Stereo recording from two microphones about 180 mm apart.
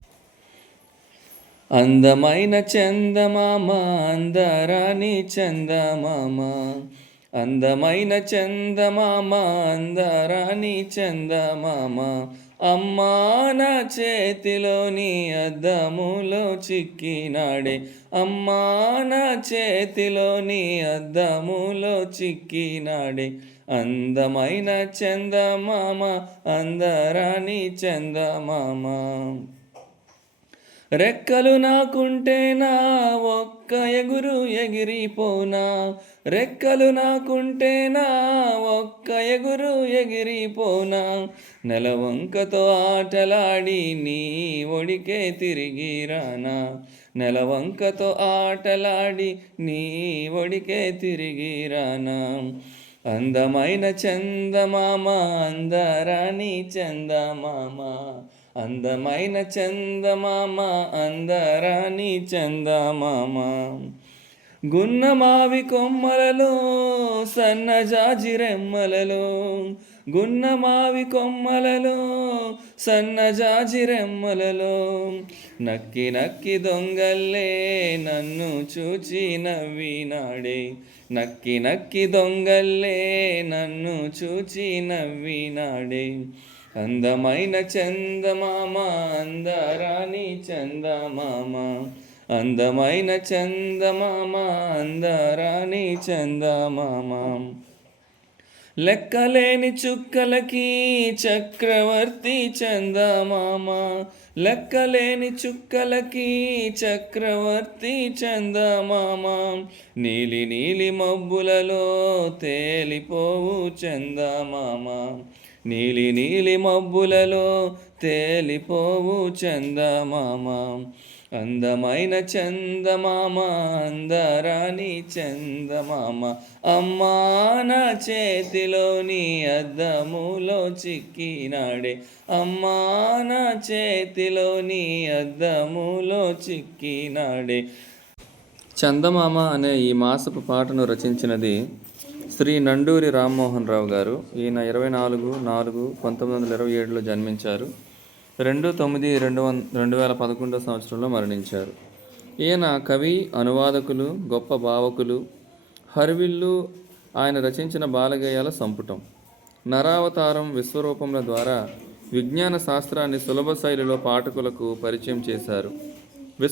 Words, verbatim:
అందమైన చందమామ అందరాని చందమామ, అందమైన చందమామ అందరాని చందమామ, అమ్మా నా చేతిలోని అద్దములో చిక్కినాడే, అమ్మా నా చేతిలోని అద్దములో చిక్కినాడే, అందమైన చందమామ అందరాని చందమామ. రెక్కలు నాకుంటే నా ఒక్క ఎగురు ఎగిరిపోనా, రెక్కలు నాకుంటే నా ఒక్క ఎగురు ఎగిరిపోనా, నెలవంకతో ఆటలాడి నీ ఒడికే తిరిగి రానా, నెలవంకతో ఆటలాడి నీ ఒడికే తిరిగి రానా, అందమైన చందమామ అందరాని చందమామ, అందమైన చందమామ అందరాని చందమామ. గున్నమావి కొమ్మలలో సన్నజాజి రెమ్మలలో, గున్నమావి కొమ్మలలో సన్నజాజి రెమ్మలలో, నక్కి నక్కి దొంగల్లే నన్ను చూచి నవ్వినాడే, నక్కి నక్కి దొంగల్లే నన్ను చూచి నవ్వినాడే, అందమైన చందమామ అందరాని చందమామ, అందమైన చందమామ అందరాని చందమామ. లెక్కలేని చుక్కలకి చక్రవర్తి చందమామ, లెక్కలేని చుక్కలకి చక్రవర్తి చందమామ, నీలి నీలి మబ్బులలో తేలిపోవు చందమామ, నీలి నీలి మబ్బులలో తేలిపోవు చందమామ, అందమైన చందమామ అందరాని చందమామ, అమ్మా నా చేతిలోని అద్దములో చిక్కినాడే, అమ్మా నా చేతిలోని అద్దములో చిక్కినాడే. చందమామ అనే ఈ మాసపు పాటను రచించినది శ్రీ నండూరి రామ్మోహన్ రావు గారు. ఈయన ఇరవై నాలుగు నాలుగు పంతొమ్మిది వందల ఇరవై ఏడులో జన్మించారు. రెండు తొమ్మిది రెండు వం రెండు వేల పదకొండో సంవత్సరంలో మరణించారు. ఈయన కవి, అనువాదకులు, గొప్ప భావకులు. హర్విల్లు ఆయన రచించిన బాలగేయాల సంపుటం. నరావతారం, విశ్వరూపముల ద్వారా విజ్ఞాన శాస్త్రాన్ని సులభ శైలిలో పాఠకులకు పరిచయం చేశారు.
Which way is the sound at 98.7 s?
55° right (ahead or behind).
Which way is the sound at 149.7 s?
40° right (ahead or behind).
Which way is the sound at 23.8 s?
45° right (ahead or behind).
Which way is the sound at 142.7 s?
10° right (ahead or behind).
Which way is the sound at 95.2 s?
50° right (ahead or behind).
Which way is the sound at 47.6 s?
50° right (ahead or behind).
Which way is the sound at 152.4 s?
20° right (ahead or behind).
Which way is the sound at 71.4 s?
50° right (ahead or behind).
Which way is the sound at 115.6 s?
50° right (ahead or behind).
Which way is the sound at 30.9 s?
50° right (ahead or behind).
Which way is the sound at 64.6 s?
50° right (ahead or behind).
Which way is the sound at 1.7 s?
45° right (ahead or behind).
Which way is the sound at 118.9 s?
55° right (ahead or behind).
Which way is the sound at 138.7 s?
15° right (ahead or behind).